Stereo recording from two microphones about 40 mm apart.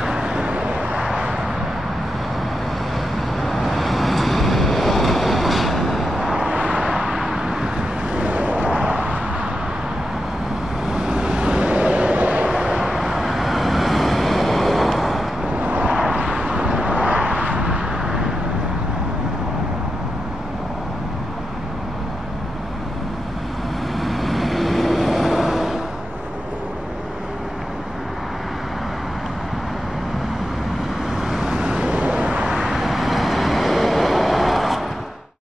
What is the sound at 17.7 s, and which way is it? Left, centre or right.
Vehicle, centre.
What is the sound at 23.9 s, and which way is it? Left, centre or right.
Vehicle, centre.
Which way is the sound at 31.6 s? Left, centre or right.
Right.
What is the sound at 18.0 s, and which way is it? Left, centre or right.
Vehicle, centre.